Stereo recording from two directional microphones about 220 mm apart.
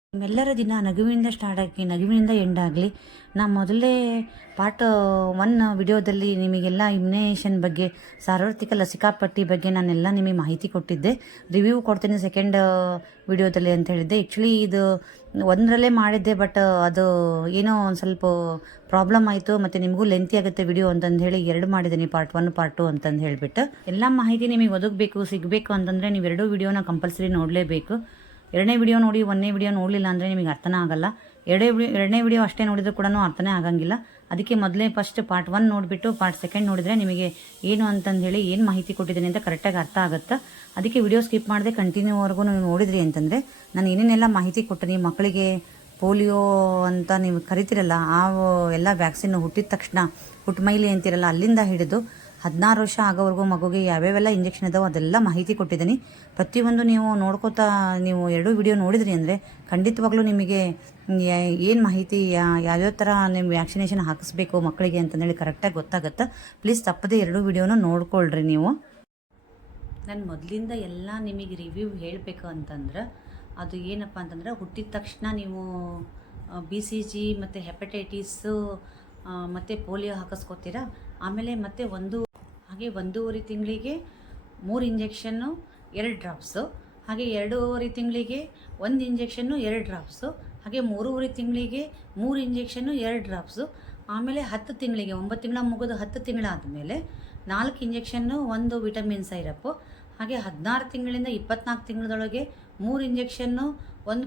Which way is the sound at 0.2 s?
25° right (ahead or behind).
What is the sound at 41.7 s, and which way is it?
Speech, 15° right (ahead or behind).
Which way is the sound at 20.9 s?
15° right (ahead or behind).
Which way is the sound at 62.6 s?
15° right (ahead or behind).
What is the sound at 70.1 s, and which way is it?
A woman's voice, centre (ahead or behind).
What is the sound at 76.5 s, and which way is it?
A woman's voice, centre (ahead or behind).